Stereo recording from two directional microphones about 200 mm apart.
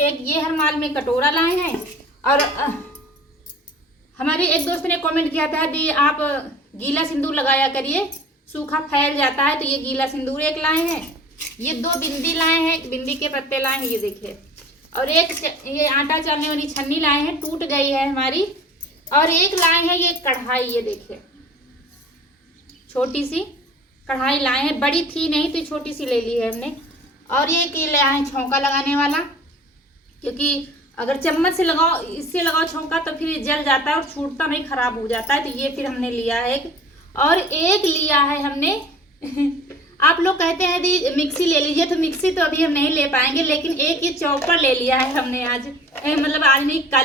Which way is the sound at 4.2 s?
5° left (ahead or behind).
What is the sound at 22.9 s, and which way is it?
A woman's voice, 10° left (ahead or behind).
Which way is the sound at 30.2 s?
10° left (ahead or behind).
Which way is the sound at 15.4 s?
40° left (ahead or behind).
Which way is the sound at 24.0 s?
5° left (ahead or behind).